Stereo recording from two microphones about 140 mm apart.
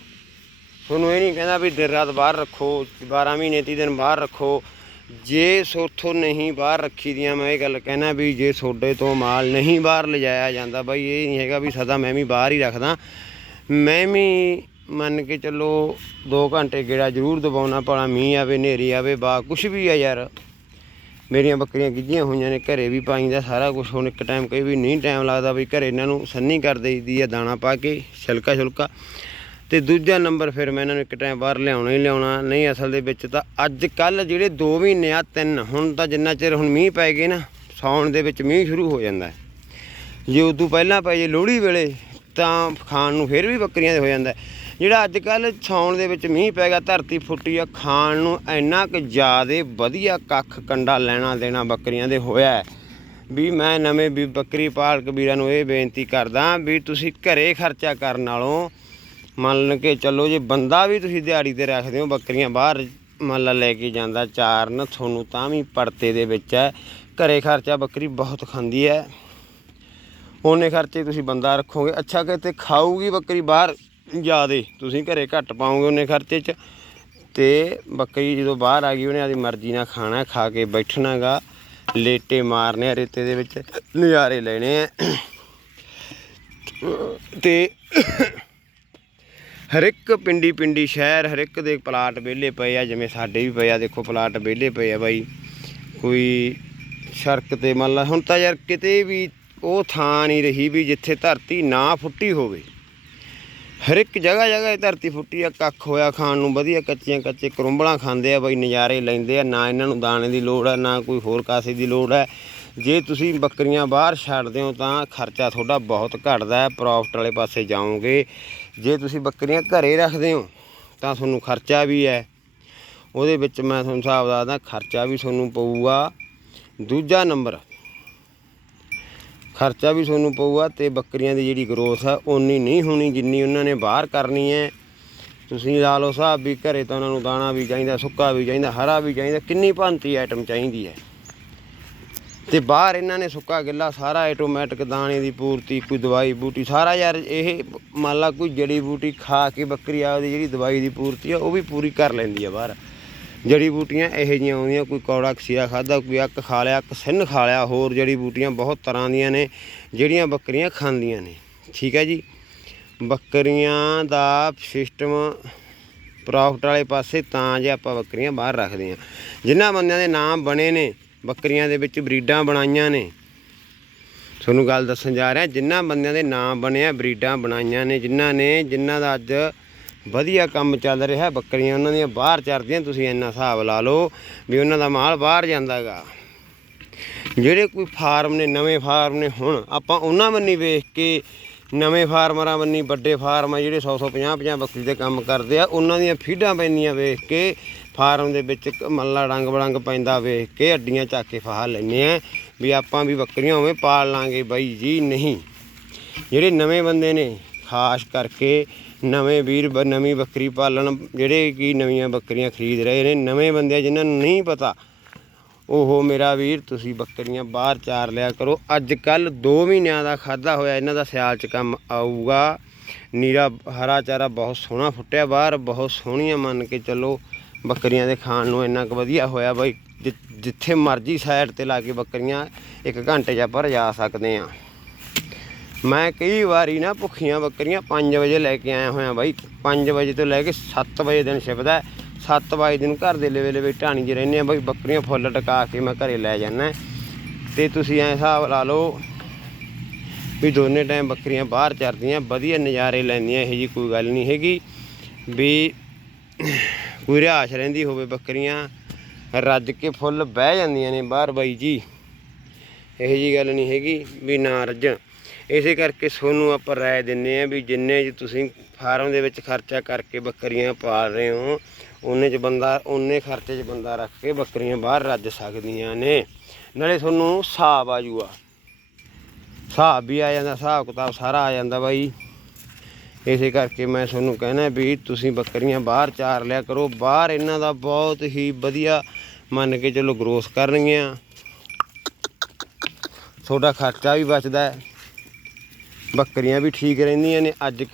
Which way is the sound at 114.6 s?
Centre (ahead or behind).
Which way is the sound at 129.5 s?
15° left (ahead or behind).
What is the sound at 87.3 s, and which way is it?
Speech, 5° left (ahead or behind).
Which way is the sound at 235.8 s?
5° left (ahead or behind).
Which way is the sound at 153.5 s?
10° left (ahead or behind).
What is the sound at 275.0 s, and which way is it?
Speech, 5° left (ahead or behind).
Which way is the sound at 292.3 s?
25° left (ahead or behind).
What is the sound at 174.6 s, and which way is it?
Speech, 5° left (ahead or behind).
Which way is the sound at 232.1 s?
5° left (ahead or behind).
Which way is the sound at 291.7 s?
15° left (ahead or behind).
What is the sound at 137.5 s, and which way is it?
Speech, 15° left (ahead or behind).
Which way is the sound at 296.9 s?
5° left (ahead or behind).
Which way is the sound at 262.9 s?
10° right (ahead or behind).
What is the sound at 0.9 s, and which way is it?
Speech, 15° left (ahead or behind).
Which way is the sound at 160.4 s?
5° right (ahead or behind).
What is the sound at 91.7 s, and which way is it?
Speech, centre (ahead or behind).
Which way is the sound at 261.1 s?
Centre (ahead or behind).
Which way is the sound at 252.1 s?
5° left (ahead or behind).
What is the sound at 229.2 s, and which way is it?
Speech, centre (ahead or behind).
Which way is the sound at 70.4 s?
15° left (ahead or behind).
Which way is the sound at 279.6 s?
10° left (ahead or behind).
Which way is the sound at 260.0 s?
5° right (ahead or behind).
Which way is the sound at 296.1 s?
15° left (ahead or behind).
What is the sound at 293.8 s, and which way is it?
Speech, 15° left (ahead or behind).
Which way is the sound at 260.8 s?
10° left (ahead or behind).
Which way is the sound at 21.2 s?
15° left (ahead or behind).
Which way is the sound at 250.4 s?
5° right (ahead or behind).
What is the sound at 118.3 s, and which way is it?
Speech, 15° left (ahead or behind).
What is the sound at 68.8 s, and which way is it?
Speech, 5° left (ahead or behind).